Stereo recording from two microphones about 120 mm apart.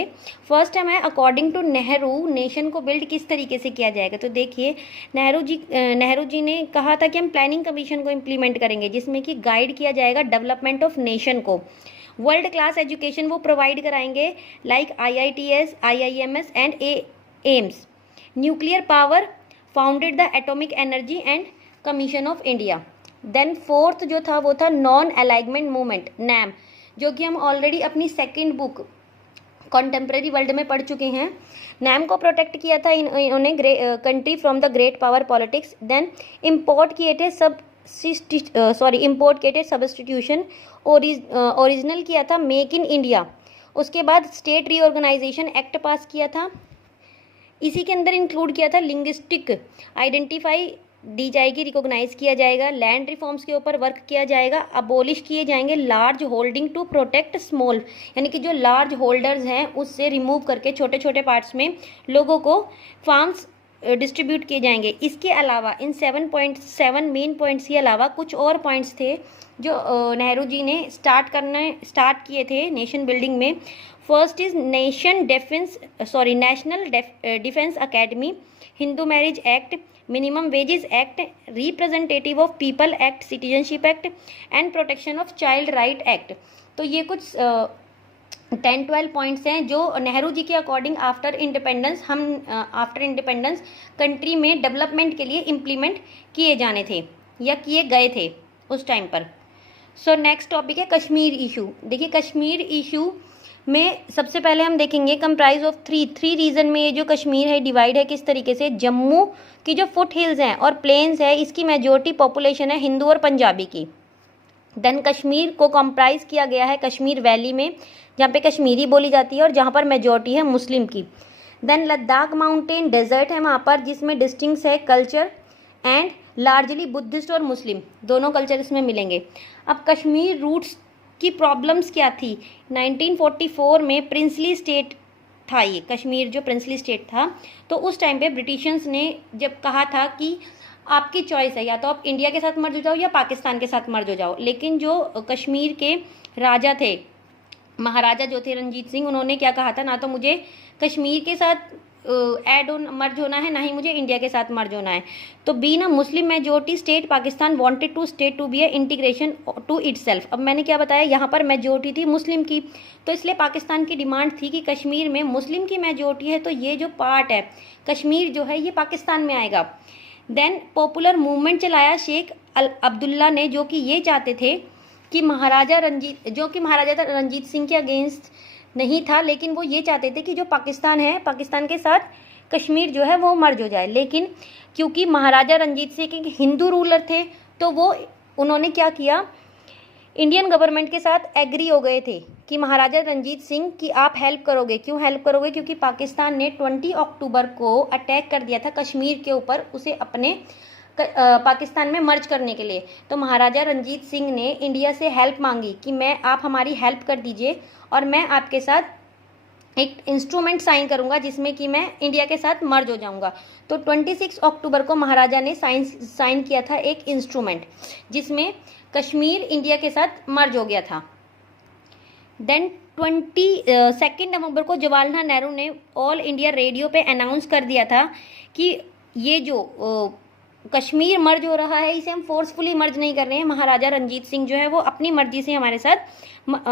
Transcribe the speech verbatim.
First time है according to Nehru nation को build किस तरीके से किया जाएगा। तो देखिए नेहरू जी नेहरू जी ने कहा था कि हम प्लानिंग कमीशन को इम्प्लीमेंट करेंगे जिसमें कि गाइड किया जाएगा डेवलपमेंट ऑफ नेशन को। वर्ल्ड क्लास एजुकेशन वो प्रोवाइड कराएंगे like I I T S, I I am S and AIIMS. Nuclear power founded the atomic energy and commission of India. Then fourth जो था वो था non alignment movement NAM, जो कि हम already अपनी सेकेंड बुक कॉन्टेम्प्रेरी वर्ल्ड में पढ़ चुके हैं। नैम को प्रोटेक्ट किया था इन्होंने country from the great power politics. Then import किए थे सब सॉरी इम्पोर्ट किए थे सब्स्टिट्यूशन। ओरिजिनल किया था मेक इन इंडिया। उसके बाद स्टेट रीऑर्गेनाइजेशन एक्ट पास किया था। इसी के अंदर इंक्लूड किया था लिंग्विस्टिक आइडेंटिफाई दी जाएगी, रिकॉग्नाइज किया जाएगा। लैंड रिफॉर्म्स के ऊपर वर्क किया जाएगा। अबोलिश किए जाएंगे large holding to protect small, यानी कि जो लार्ज होल्डर्स हैं उससे रिमूव करके छोटे छोटे पार्ट्स में लोगों को फार्म्स डिस्ट्रीब्यूट किए जाएंगे। इसके अलावा in seven point seven main points के अलावा कुछ और पॉइंट्स थे जो नेहरू जी ने स्टार्ट करने स्टार्ट किए थे नेशन बिल्डिंग में। First is nation defence sorry national defence academy, Hindu marriage act, minimum wages act, representative of people act, citizenship act and protection of child right act. तो ये कुछ टेन ट्वेल्व पॉइंट्स हैं जो नेहरू जी के according after independence हम after independence country में development के लिए इम्प्लीमेंट किए जाने थे या किए गए थे उस टाइम पर। सो नेक्स्ट टॉपिक है कश्मीर इशू। देखिए कश्मीर इशू में सबसे पहले हम देखेंगे comprise of three three reason में ये जो कश्मीर है डिवाइड है किस तरीके से। जम्मू की जो फुट हिल्स हैं और प्लेन्स है इसकी मेजोरिटी पॉपुलेशन है हिंदू और पंजाबी की। देन कश्मीर को कंप्राइज किया गया है कश्मीर वैली में जहाँ पे कश्मीरी बोली जाती है और जहाँ पर मेजोरिटी है मुस्लिम की। देन लद्दाख माउंटेन डेजर्ट है वहाँ पर जिसमें डिस्टिंक्ट है कल्चर एंड लार्जली बुद्धिस्ट और मुस्लिम दोनों कल्चर इसमें मिलेंगे। अब कश्मीर रूट्स की प्रॉब्लम्स क्या थी। नाइनटीन फोर्टी फोर में प्रिंसली स्टेट था ये कश्मीर जो प्रिंसली स्टेट था, तो उस टाइम पे ब्रिटिशर्स ने जब कहा था कि आपकी चॉइस है या तो आप इंडिया के साथ मर्ज हो जाओ या पाकिस्तान के साथ मर्ज हो जाओ, लेकिन जो कश्मीर के राजा थे महाराजा जो थे रंजीत सिंह, उन्होंने क्या कहा था, ना तो मुझे कश्मीर के साथ ऐड ऑन मर्ज होना है ना ही मुझे इंडिया के साथ मर्ज होना है। तो being a Muslim majority state Pakistan wanted to state to be a integration to itself. अब मैंने क्या बताया यहाँ पर मेजोरिटी थी मुस्लिम की, तो इसलिए पाकिस्तान की डिमांड थी कि कश्मीर में मुस्लिम की मेजोरिटी है तो ये जो पार्ट है कश्मीर जो है ये पाकिस्तान में आएगा। देन पॉपुलर मूवमेंट चलाया शेख अब्दुल्ला ने, जो कि ये चाहते थे कि महाराजा रंजीत जो कि महाराजा रंजीत सिंह के अगेंस्ट नहीं था, लेकिन वो ये चाहते थे कि जो पाकिस्तान है पाकिस्तान के साथ कश्मीर जो है वो मर्ज हो जाए। लेकिन क्योंकि महाराजा रंजीत सिंह एक हिंदू रूलर थे तो वो उन्होंने क्या किया, इंडियन गवर्नमेंट के साथ एग्री हो गए थे कि महाराजा रंजीत सिंह की आप हेल्प करोगे। क्यों हेल्प करोगे, क्योंकि पाकिस्तान ने बीस अक्टूबर को अटैक कर दिया था कश्मीर के ऊपर उसे अपने पाकिस्तान में मर्ज करने के लिए। तो महाराजा रंजीत सिंह ने इंडिया से हेल्प मांगी कि मैं आप हमारी हेल्प कर दीजिए और मैं आपके साथ एक इंस्ट्रूमेंट साइन करूंगा जिसमें कि मैं इंडिया के साथ मर्ज हो जाऊंगा। तो छब्बीस अक्टूबर को महाराजा ने साइन साइन किया था एक इंस्ट्रूमेंट जिसमें कश्मीर इंडिया के साथ मर्ज हो गया था। देन ट्वेंटी सेकेंड नवंबर को जवाहरलाल नेहरू ने ऑल इंडिया रेडियो पे अनाउंस कर दिया था कि ये जो uh, कश्मीर मर्ज हो रहा है इसे हम फोर्सफुली मर्ज नहीं कर रहे हैं, महाराजा रंजीत सिंह जो है वो अपनी मर्जी से हमारे साथ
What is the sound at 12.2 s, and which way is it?
A woman's voice, 50° left (ahead or behind).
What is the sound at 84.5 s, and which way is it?
A woman's voice, 50° left (ahead or behind).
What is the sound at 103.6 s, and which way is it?
A woman's voice, 25° left (ahead or behind).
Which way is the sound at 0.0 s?
45° left (ahead or behind).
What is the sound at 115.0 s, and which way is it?
A woman's voice, 10° right (ahead or behind).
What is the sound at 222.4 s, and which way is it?
A woman's voice, 40° left (ahead or behind).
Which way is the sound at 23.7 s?
25° left (ahead or behind).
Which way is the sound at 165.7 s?
45° left (ahead or behind).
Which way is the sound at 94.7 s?
35° left (ahead or behind).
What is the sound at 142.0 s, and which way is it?
A woman's voice, 40° left (ahead or behind).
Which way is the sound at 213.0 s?
35° left (ahead or behind).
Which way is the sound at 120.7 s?
10° left (ahead or behind).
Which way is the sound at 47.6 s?
45° left (ahead or behind).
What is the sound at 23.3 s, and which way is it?
A woman's voice, 30° left (ahead or behind).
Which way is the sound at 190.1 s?
10° left (ahead or behind).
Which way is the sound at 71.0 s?
40° left (ahead or behind).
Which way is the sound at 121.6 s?
25° left (ahead or behind).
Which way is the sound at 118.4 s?
10° right (ahead or behind).